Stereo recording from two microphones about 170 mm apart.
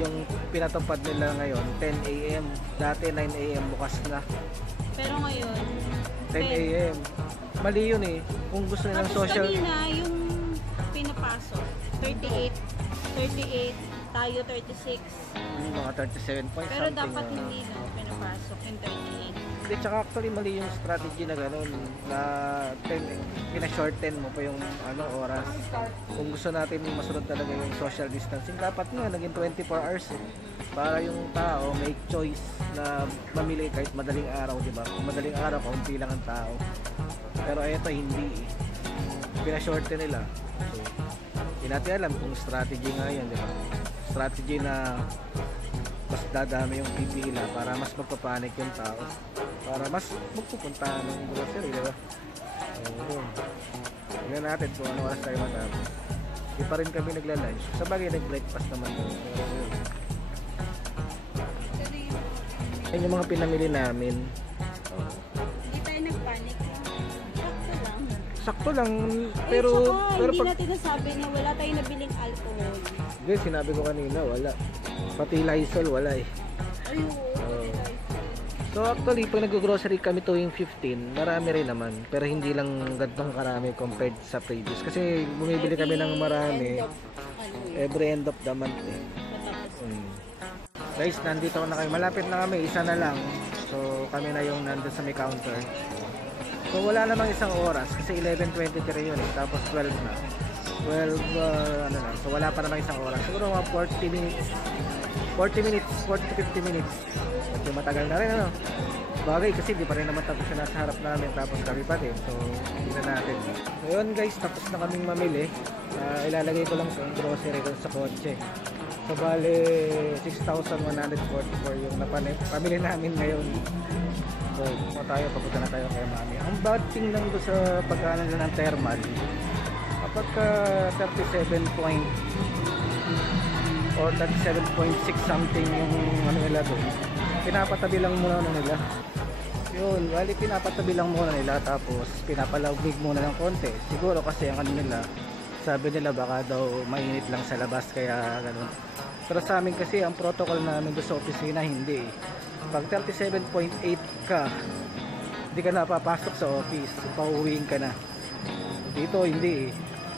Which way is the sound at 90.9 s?
5° left (ahead or behind).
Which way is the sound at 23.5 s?
5° right (ahead or behind).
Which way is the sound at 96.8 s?
Centre (ahead or behind).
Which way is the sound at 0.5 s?
5° right (ahead or behind).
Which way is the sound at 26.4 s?
Centre (ahead or behind).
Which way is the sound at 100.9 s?
5° left (ahead or behind).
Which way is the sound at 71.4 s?
35° left (ahead or behind).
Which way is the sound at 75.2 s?
Centre (ahead or behind).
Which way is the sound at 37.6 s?
5° right (ahead or behind).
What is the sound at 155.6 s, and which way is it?
Speech, centre (ahead or behind).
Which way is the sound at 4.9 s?
30° left (ahead or behind).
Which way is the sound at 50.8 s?
Centre (ahead or behind).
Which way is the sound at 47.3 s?
Centre (ahead or behind).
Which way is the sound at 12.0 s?
35° left (ahead or behind).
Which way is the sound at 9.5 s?
30° left (ahead or behind).